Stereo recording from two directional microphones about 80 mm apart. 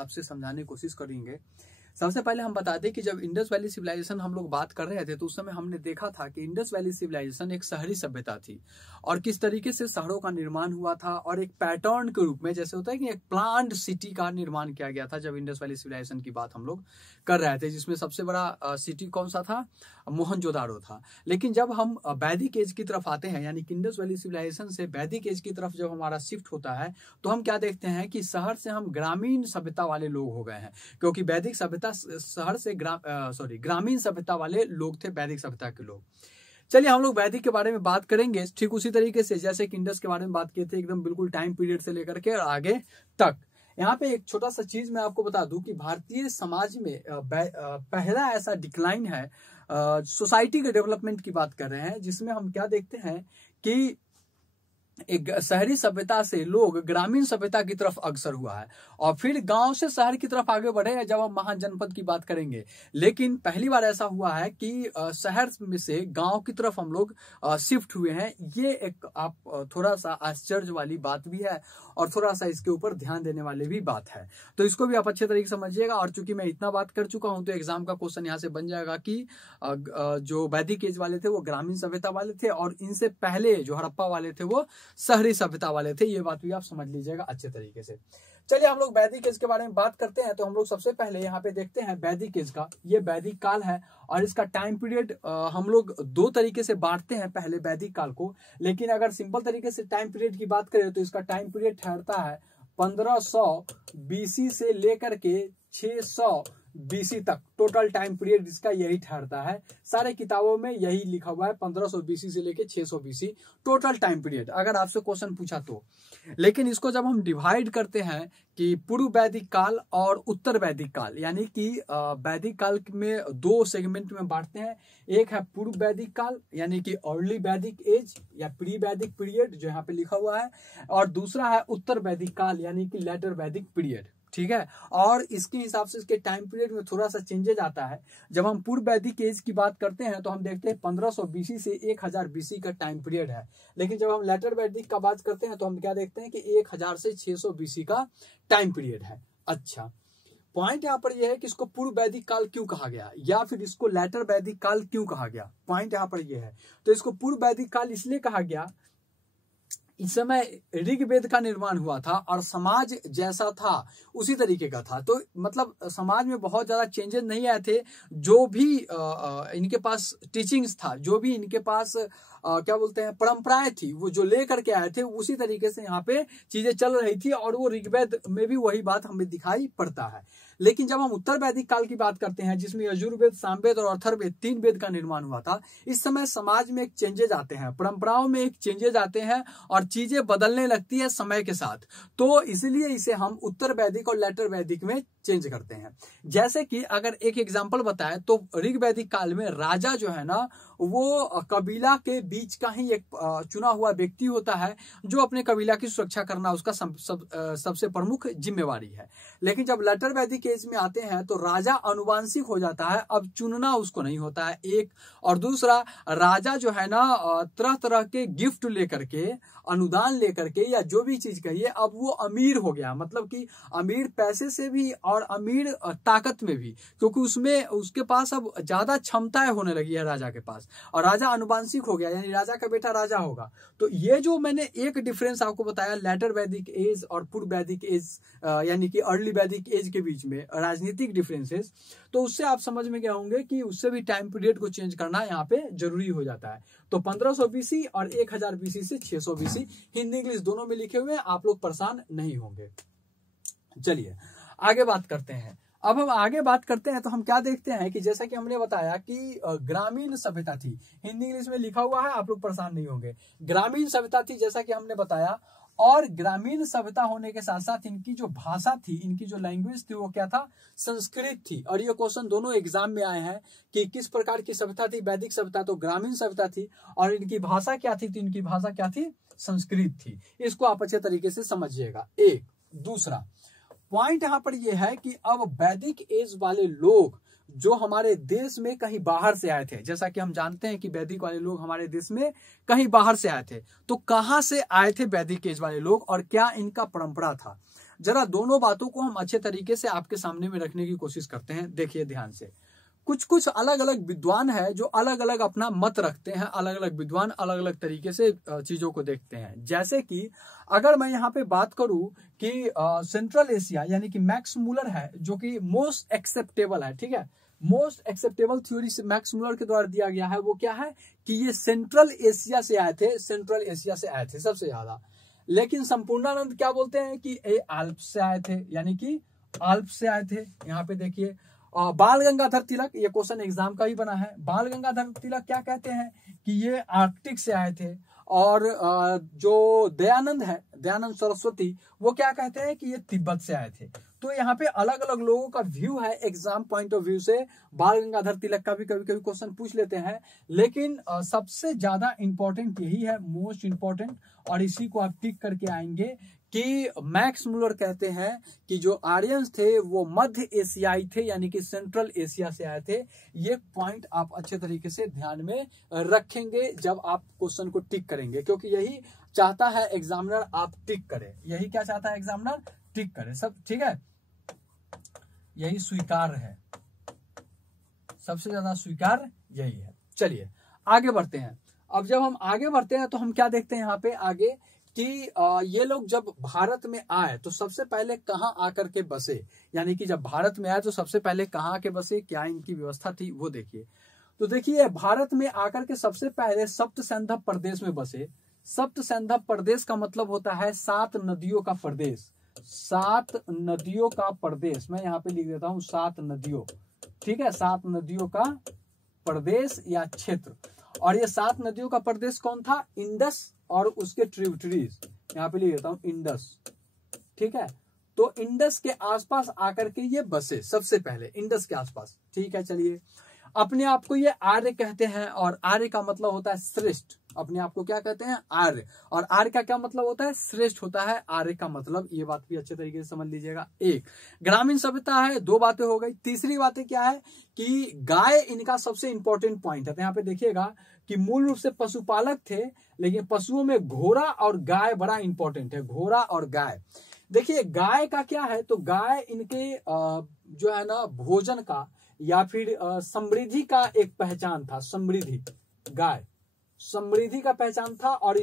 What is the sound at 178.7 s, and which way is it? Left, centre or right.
Speech, left.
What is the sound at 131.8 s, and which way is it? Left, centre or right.
Speech, centre.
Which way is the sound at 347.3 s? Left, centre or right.
Right.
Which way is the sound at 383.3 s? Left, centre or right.
Right.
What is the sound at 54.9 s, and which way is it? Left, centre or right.
Speech, left.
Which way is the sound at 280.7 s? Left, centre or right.
Right.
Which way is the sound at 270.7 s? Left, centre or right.
Right.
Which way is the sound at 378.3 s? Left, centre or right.
Centre.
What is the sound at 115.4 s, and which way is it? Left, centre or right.
Speech, centre.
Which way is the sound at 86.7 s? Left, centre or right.
Left.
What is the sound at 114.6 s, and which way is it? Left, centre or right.
Speech, left.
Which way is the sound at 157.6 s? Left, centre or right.
Left.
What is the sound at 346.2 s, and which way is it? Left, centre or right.
Speech, right.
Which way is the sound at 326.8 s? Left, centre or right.
Centre.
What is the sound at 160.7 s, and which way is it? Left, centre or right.
A man's voice, centre.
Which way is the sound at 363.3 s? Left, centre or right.
Right.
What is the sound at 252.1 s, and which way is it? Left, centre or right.
Speech, left.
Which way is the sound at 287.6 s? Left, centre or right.
Right.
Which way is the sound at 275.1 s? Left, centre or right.
Right.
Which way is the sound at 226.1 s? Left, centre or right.
Centre.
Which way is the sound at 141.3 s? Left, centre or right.
Centre.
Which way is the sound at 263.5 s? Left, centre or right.
Right.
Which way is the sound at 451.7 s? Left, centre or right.
Left.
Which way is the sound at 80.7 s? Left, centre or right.
Left.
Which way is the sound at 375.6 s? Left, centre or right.
Right.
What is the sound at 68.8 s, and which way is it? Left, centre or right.
Speech, left.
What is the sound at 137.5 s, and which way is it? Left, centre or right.
Speech, left.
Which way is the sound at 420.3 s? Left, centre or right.
Left.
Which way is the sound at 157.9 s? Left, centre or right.
Centre.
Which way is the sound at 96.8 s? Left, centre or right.
Left.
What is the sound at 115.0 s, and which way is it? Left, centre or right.
Speech, centre.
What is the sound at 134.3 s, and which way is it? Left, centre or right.
Speech, centre.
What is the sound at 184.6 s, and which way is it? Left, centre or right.
A woman's voice, left.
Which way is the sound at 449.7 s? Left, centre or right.
Left.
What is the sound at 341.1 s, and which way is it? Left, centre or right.
Speech, right.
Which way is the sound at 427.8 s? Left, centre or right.
Left.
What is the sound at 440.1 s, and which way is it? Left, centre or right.
Speech, centre.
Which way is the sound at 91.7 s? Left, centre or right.
Left.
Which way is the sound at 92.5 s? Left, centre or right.
Centre.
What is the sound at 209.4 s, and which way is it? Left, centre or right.
Speech, left.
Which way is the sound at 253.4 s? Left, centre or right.
Left.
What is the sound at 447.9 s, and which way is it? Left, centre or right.
Speech, left.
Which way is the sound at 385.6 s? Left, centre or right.
Right.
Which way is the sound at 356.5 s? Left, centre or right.
Centre.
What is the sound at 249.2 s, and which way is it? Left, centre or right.
Speech, left.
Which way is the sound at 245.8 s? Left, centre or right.
Centre.